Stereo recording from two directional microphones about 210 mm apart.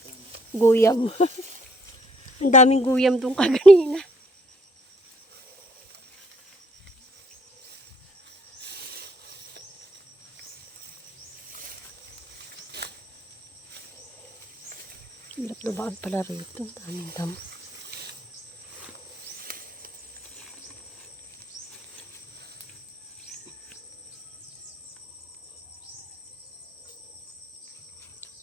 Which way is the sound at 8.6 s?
50° right (ahead or behind).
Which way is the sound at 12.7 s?
50° right (ahead or behind).